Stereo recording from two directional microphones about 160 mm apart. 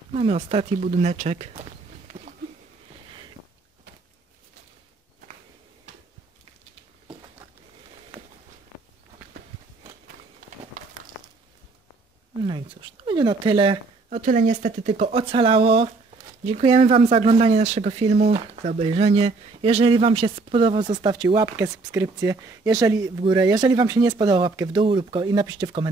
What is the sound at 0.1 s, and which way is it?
Speech, 40° right (ahead or behind).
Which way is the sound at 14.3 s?
55° right (ahead or behind).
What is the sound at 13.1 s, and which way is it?
Speech, 30° right (ahead or behind).